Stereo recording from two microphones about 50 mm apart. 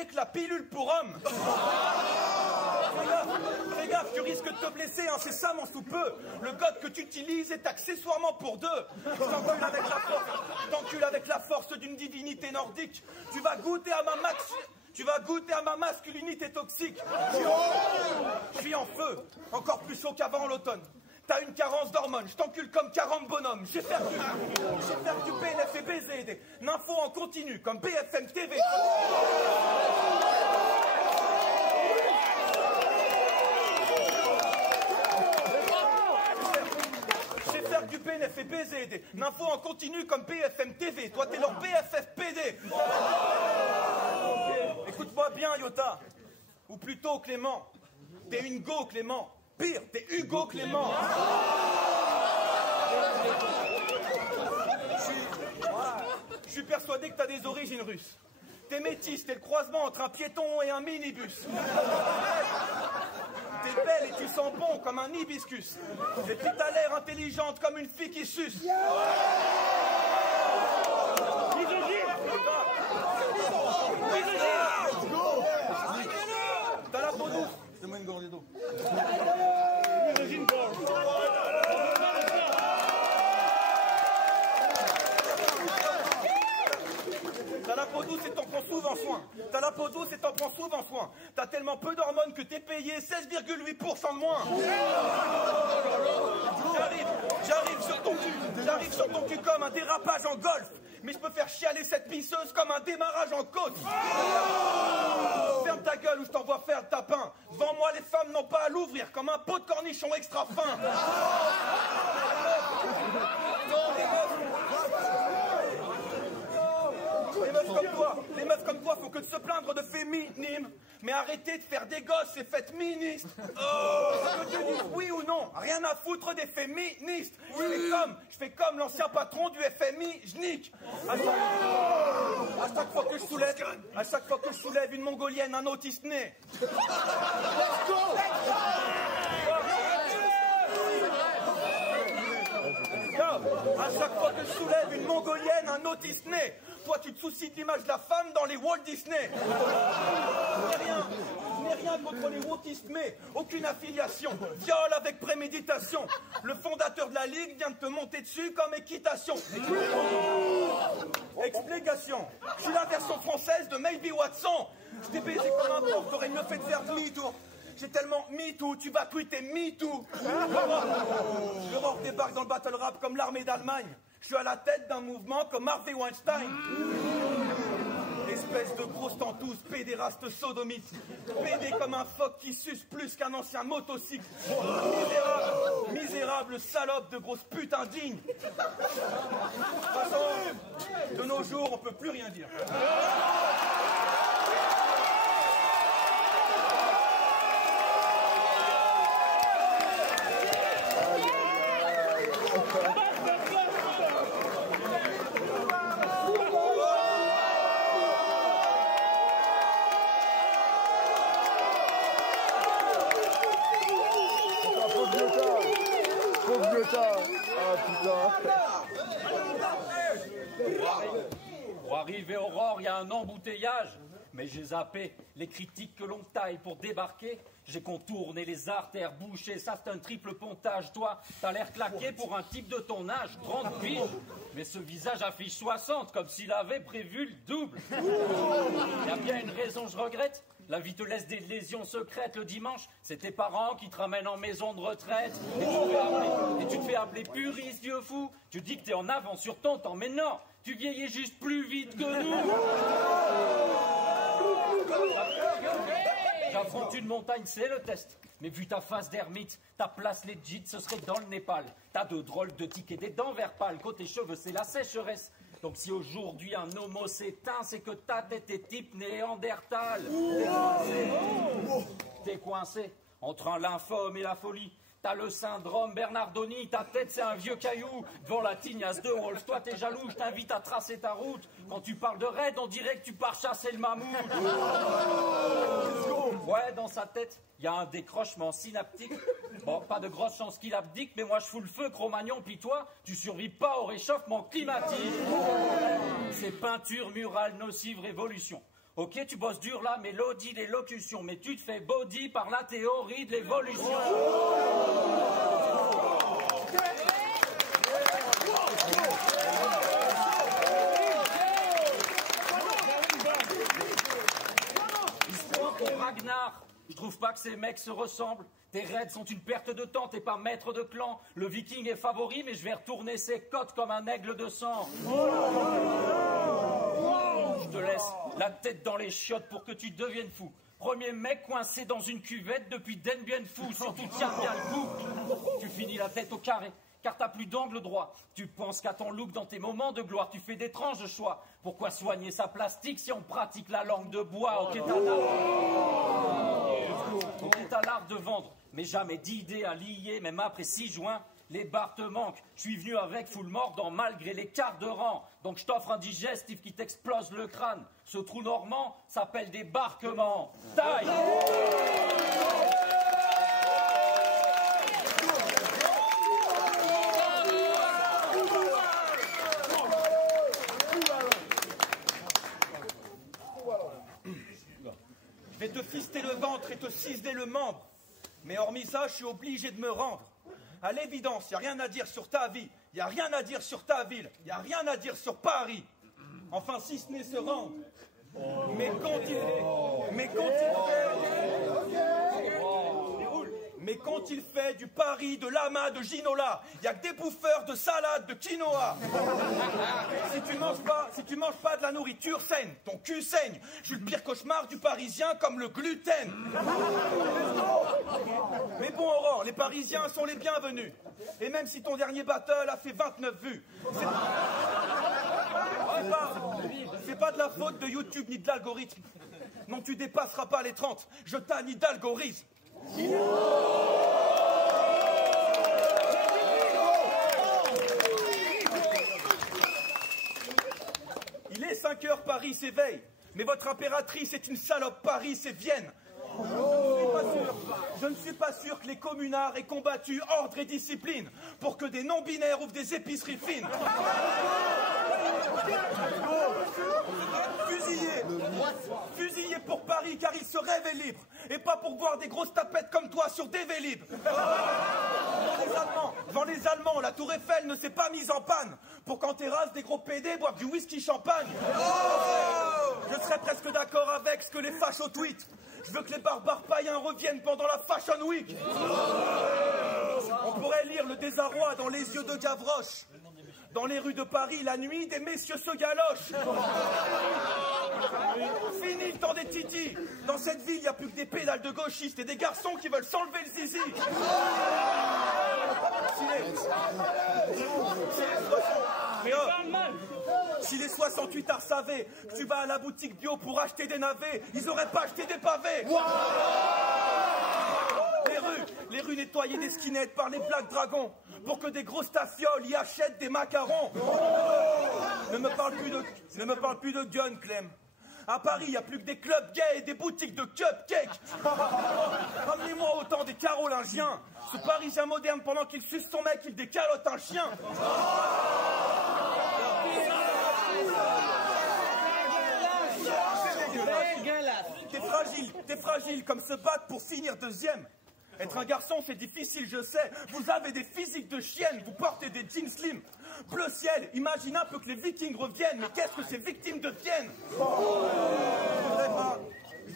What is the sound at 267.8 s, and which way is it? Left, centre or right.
Speech, left.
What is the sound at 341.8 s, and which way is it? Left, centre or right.
A man's voice, left.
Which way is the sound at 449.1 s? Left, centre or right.
Right.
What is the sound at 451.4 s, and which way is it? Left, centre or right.
Speech, right.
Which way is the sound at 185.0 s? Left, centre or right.
Centre.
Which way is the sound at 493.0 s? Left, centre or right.
Right.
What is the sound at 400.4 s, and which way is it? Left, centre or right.
A man's voice, right.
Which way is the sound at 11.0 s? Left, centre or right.
Right.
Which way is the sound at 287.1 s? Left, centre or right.
Left.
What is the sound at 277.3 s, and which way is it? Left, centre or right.
Music, centre.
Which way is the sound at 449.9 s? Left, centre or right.
Right.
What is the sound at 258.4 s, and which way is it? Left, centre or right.
Speech, left.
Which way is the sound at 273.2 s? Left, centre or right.
Left.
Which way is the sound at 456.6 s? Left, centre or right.
Centre.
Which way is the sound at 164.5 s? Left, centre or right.
Centre.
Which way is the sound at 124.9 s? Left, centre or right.
Right.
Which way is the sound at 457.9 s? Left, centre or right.
Right.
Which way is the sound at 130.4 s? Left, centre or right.
Centre.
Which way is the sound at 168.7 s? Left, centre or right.
Right.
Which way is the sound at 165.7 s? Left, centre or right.
Right.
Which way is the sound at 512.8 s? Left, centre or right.
Right.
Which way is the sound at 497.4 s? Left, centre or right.
Centre.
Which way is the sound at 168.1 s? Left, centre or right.
Right.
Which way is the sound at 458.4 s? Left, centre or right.
Right.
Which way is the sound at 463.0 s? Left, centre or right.
Right.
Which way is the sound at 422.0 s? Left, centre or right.
Right.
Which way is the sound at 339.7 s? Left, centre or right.
Left.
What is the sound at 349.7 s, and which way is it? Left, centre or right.
A man's voice, left.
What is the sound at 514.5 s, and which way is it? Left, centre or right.
A man's voice, right.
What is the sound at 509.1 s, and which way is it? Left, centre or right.
A man's voice, right.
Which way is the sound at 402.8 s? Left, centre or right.
Centre.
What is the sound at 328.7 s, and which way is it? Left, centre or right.
A man's voice, left.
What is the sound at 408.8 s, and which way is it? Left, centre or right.
A man's voice, right.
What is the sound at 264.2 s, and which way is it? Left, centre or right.
Speech, left.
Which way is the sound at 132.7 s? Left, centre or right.
Right.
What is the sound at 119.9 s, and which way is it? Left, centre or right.
Speech, right.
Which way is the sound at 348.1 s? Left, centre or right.
Left.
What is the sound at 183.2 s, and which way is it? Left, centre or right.
A man's voice, right.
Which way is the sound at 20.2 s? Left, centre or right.
Centre.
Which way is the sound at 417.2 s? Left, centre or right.
Right.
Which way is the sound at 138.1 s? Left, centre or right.
Right.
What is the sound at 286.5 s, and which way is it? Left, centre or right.
A man's voice, left.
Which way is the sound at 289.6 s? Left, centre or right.
Left.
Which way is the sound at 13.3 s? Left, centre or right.
Right.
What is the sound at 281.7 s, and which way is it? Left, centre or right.
A man's voice, left.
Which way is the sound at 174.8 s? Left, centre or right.
Right.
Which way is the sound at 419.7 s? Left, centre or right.
Right.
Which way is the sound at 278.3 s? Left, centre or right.
Left.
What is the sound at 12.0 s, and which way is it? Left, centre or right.
Speech, centre.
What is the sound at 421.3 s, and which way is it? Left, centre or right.
Speech, centre.